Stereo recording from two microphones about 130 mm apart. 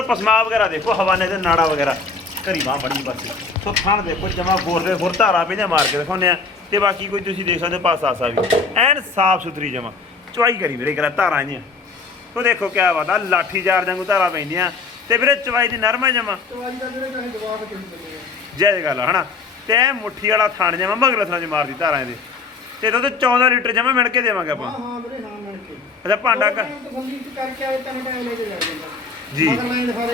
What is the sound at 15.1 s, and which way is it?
A man's voice, 25° right (ahead or behind).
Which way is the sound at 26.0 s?
30° right (ahead or behind).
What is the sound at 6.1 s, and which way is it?
A man's voice, 25° right (ahead or behind).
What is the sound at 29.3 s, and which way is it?
A man's voice, 30° right (ahead or behind).